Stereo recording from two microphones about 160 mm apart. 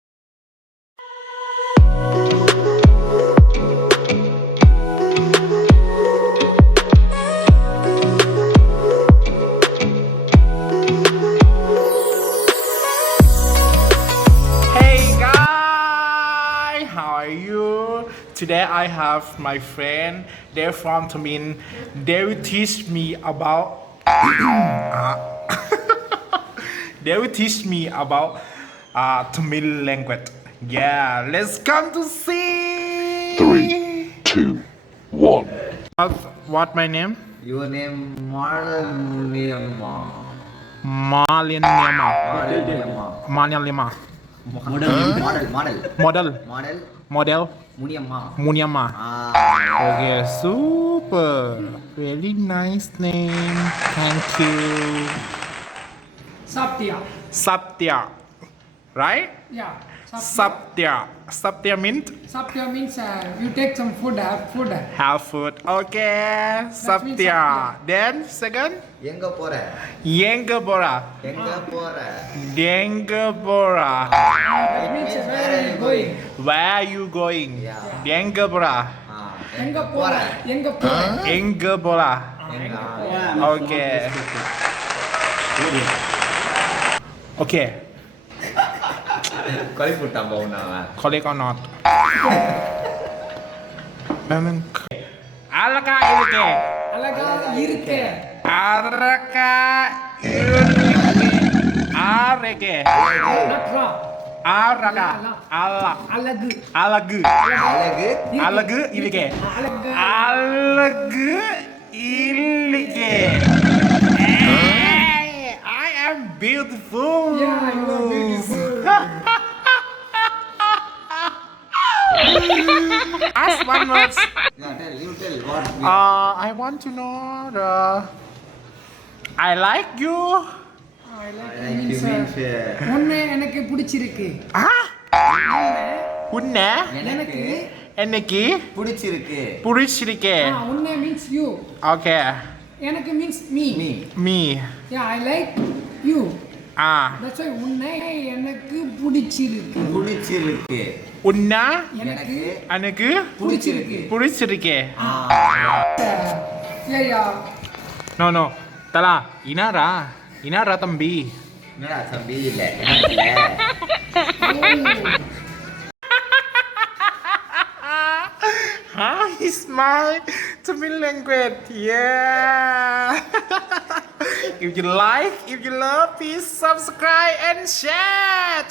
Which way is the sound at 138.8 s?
15° right (ahead or behind).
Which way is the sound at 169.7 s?
10° left (ahead or behind).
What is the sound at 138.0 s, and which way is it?
A woman's voice, 10° left (ahead or behind).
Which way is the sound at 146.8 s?
10° left (ahead or behind).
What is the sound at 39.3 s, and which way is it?
Speech, centre (ahead or behind).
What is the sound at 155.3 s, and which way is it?
Boing, centre (ahead or behind).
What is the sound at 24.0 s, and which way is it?
Speech, centre (ahead or behind).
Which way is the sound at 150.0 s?
10° right (ahead or behind).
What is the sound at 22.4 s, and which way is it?
A man's voice, 15° left (ahead or behind).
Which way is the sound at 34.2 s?
Centre (ahead or behind).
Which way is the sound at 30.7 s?
10° left (ahead or behind).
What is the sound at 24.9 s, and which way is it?
Music, 10° left (ahead or behind).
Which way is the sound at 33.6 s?
15° left (ahead or behind).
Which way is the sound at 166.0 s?
10° left (ahead or behind).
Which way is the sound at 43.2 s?
20° left (ahead or behind).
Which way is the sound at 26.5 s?
10° left (ahead or behind).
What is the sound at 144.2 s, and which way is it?
A woman's voice, 10° left (ahead or behind).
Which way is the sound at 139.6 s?
10° left (ahead or behind).